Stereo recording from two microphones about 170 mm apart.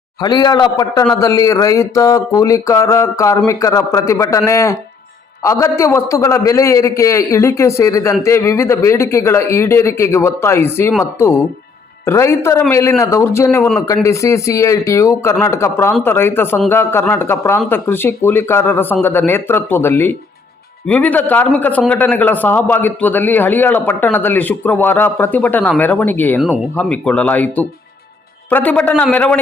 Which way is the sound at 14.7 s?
15° left (ahead or behind).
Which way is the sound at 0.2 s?
25° left (ahead or behind).